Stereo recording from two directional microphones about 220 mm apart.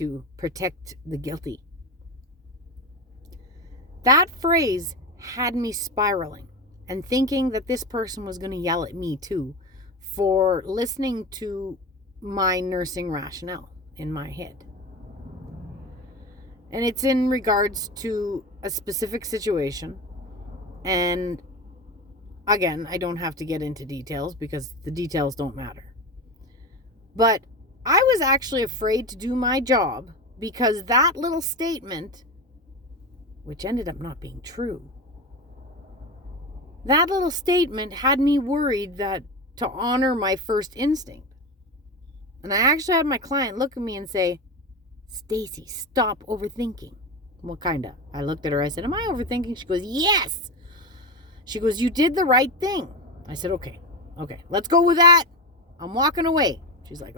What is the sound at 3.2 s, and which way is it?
A woman's voice, 15° right (ahead or behind).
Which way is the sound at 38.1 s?
20° right (ahead or behind).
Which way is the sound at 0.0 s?
15° right (ahead or behind).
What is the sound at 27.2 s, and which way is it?
A woman's voice, 15° right (ahead or behind).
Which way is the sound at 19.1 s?
15° right (ahead or behind).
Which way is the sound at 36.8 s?
15° right (ahead or behind).